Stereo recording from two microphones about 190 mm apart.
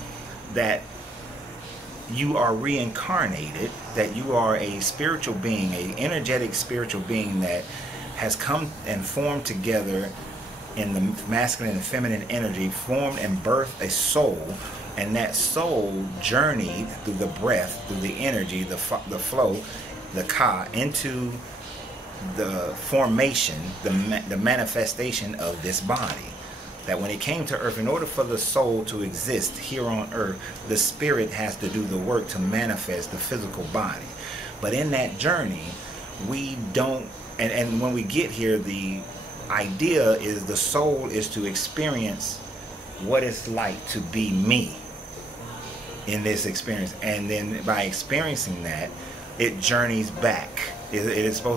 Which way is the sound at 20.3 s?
5° right (ahead or behind).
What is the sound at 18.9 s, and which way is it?
Speech, 10° right (ahead or behind).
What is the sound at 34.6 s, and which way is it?
A man's voice, 10° right (ahead or behind).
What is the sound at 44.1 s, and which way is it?
Speech, 5° right (ahead or behind).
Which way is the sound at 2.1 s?
5° right (ahead or behind).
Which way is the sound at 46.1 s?
Centre (ahead or behind).